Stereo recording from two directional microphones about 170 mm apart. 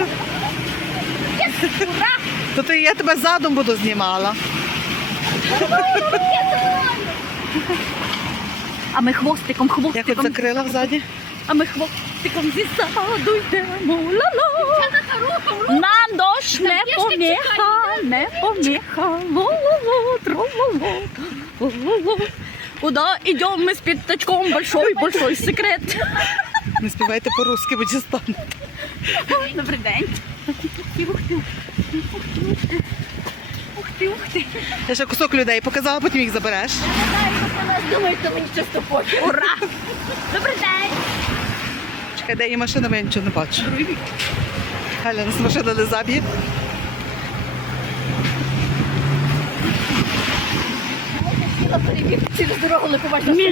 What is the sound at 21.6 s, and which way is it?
Speech, 15° left (ahead or behind).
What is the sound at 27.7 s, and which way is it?
Speech, centre (ahead or behind).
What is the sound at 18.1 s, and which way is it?
Speech, 15° left (ahead or behind).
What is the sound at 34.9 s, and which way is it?
Speech, 5° right (ahead or behind).